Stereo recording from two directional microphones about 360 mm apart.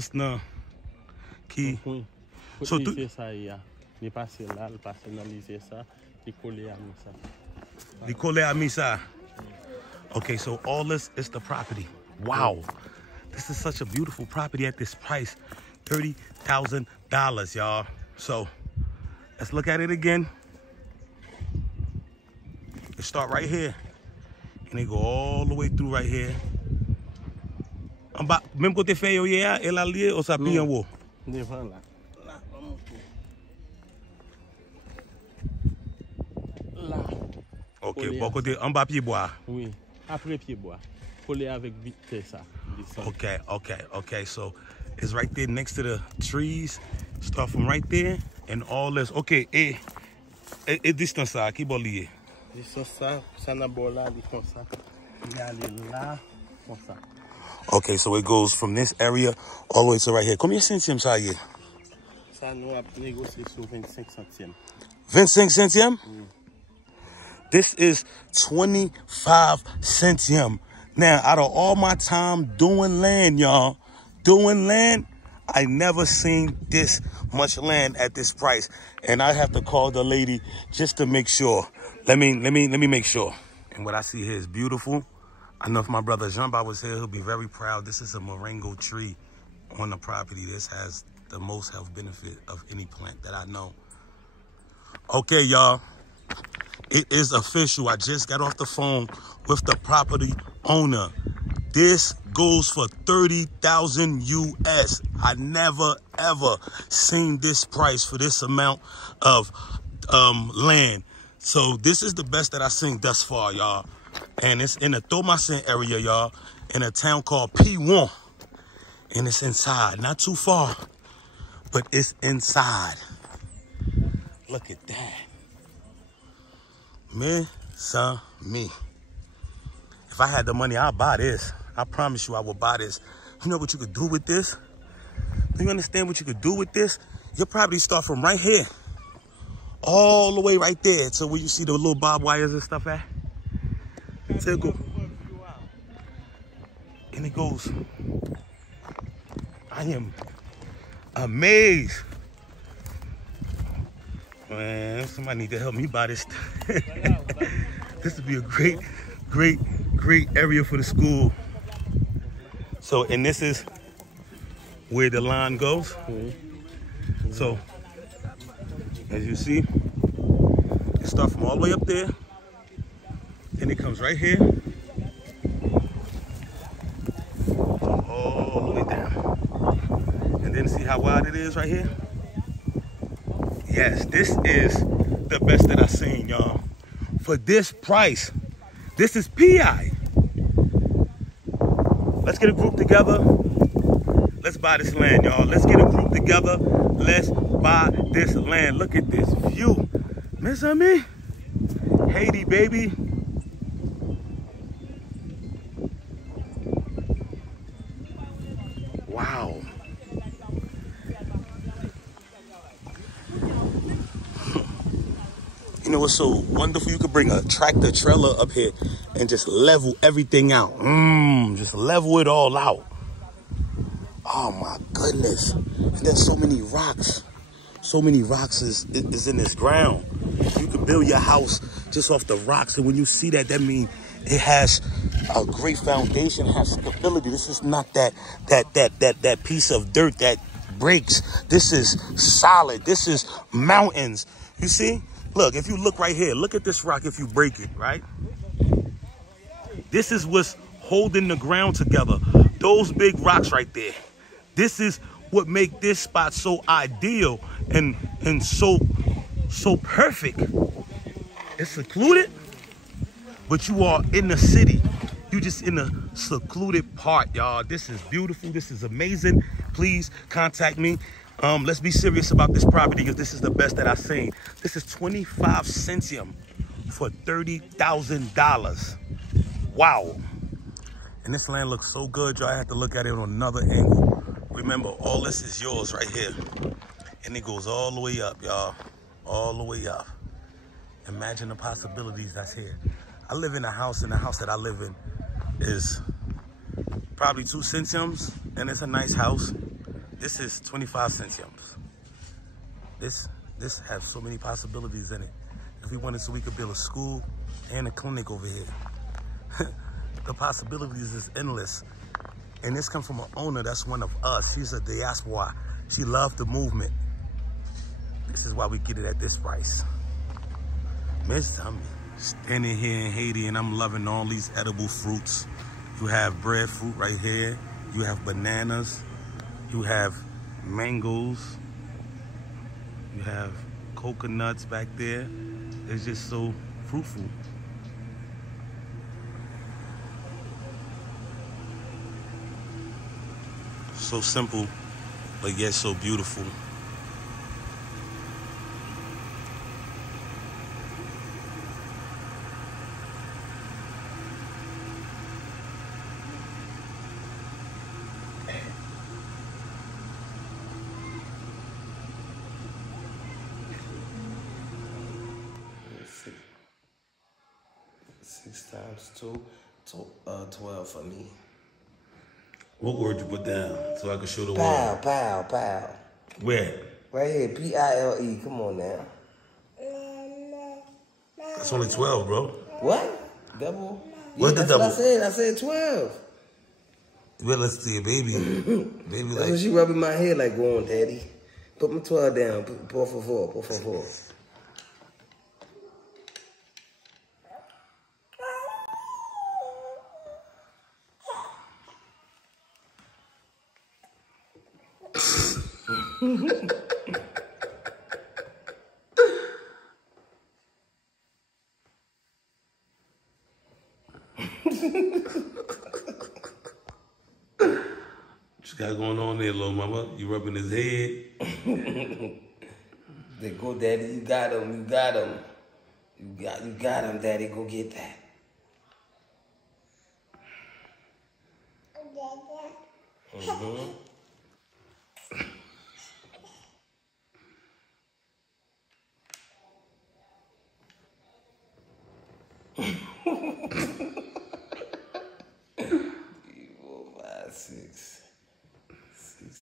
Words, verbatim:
Non. Qui? Oui. Surtout lycée ça y a. Il passe là, il passe dans le lycée ça, il collé à Missa. Il collé à Missa. Okay, so all this is the property. Wow. This is such a beautiful property at this price. thirty thousand dollars, y'all. So let's look at it again. Let's start right here. And they go all the way through right here. Même côté fait hier, elle a lié ou ça plie en haut? Devant là. Là, vamos. Là. Ok, bon côté en bas pied bois. Oui, après pied bois. Collé avec vitesse ça. Okay, okay, okay. So it's right there next to the trees. Start from right there and all this. Okay, et et, et distance ça qui bon lié? Distance ça, ça n'a pas là, il comme ça. Il y a là comme ça. Okay, so it goes from this area all the way to right here. Combien de centièmes ça y est? Ça nous a négocié sur vingt-cinq centièmes. vingt-cinq centièmes? Mm. This is twenty-five centièmes. Now, out of all my time doing land, y'all, doing land, I never seen this much land at this price. And I have to call the lady just to make sure. Let me, let me, let me make sure. And what I see here is beautiful. I know if my brother Jean-Baptiste was here, he'll be very proud. This is a moringa tree on the property. This has the most health benefit of any plant that I know. Okay, y'all. It is official. I just got off the phone with the property owner. This goes for thirty thousand U S. I never, ever seen this price for this amount of um, land. So this is the best that I've seen thus far, y'all. And it's in the Thomasin area, y'all, in a town called P one. And it's inside, not too far, but it's inside. Look at that. Me, son, me. If I had the money, I'll buy this. I promise you I will buy this. You know what you could do with this? Do you understand what you could do with this? Your property start from right here, all the way right there. So where you see the little barbed wires and stuff at? So it go, and it goes. I am amazed. Man, somebody need to help me buy this. This would be a great, great, great area for the school. So, and this is where the line goes. Mm-hmm. So, as you see, it starts from all the way up there. Then it comes right here. All the way down. And then see how wide it is right here? Yes, this is the best that I've seen, y'all. For this price, this is P I. Let's get a group together. Let's buy this land, y'all. Let's get a group together. Let's buy this land. Look at this view. Miss me? Haiti, baby. Wow. You know what's so wonderful? You could bring a tractor trailer up here and just level everything out. Mmm, just level it all out. Oh my goodness. And there's so many rocks. So many rocks is, is in this ground. You can build your house just off the rocks. And when you see that, that means it has a great foundation, has stability. This is not that that that that that piece of dirt that breaks. This is solid. This is mountains. You see? Look, if you look right here, look at this rock if you break it, right? This is what's holding the ground together. Those big rocks right there. This is what make this spot so ideal and and so so perfect. It's secluded, but you are in the city. You just in a secluded part, y'all. This is beautiful. This is amazing. Please contact me. Um, let's be serious about this property because this is the best that I've seen. This is twenty-five centium for thirty thousand dollars. Wow. And this land looks so good, y'all. I have to look at it on another angle. Remember, all this is yours right here. And it goes all the way up, y'all. All the way up. Imagine the possibilities that's here. I live in a house, and the house that I live in is probably two centiums, and it's a nice house. This is twenty-five centiums. This this has so many possibilities in it. If we wanted to, we could build a school and a clinic over here. The possibilities is endless. And this comes from an owner that's one of us. She's a diaspora. She loved the movement. This is why we get it at this price. Miss, I'm standing here in Haiti and I'm loving all these edible fruits. You have breadfruit right here. You have bananas. You have mangoes. You have coconuts back there. It's just so fruitful. So simple, but yet so beautiful. Six times two, uh, twelve for me. What word you put down so I can show the word? Pow, pow, pow. Where? Right here, P I L E. Come on now. That's only twelve, bro. What? Double? What's yeah, the double? What I said. I said twelve. Well, let's see, baby. Baby, that's like. When she rubbing my head like, go on, daddy. Put my twelve down. Por favor, por favor. What you got going on there, little mama? You rubbing his head? They go, daddy. You got him. You got him. You got. You got him, daddy. Go get that. Mm-hmm. Four, five, six.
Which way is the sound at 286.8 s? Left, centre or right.
Centre.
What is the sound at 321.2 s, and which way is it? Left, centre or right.
A man's voice, centre.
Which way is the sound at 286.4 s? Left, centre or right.
Centre.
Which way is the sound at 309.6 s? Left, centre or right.
Centre.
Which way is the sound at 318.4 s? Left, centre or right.
Centre.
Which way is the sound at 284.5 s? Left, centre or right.
Centre.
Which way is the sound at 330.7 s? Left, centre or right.
Centre.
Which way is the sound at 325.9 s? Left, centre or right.
Centre.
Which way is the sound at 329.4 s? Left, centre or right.
Centre.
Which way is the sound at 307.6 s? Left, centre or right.
Centre.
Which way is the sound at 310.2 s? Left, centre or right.
Centre.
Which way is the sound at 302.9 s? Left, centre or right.
Centre.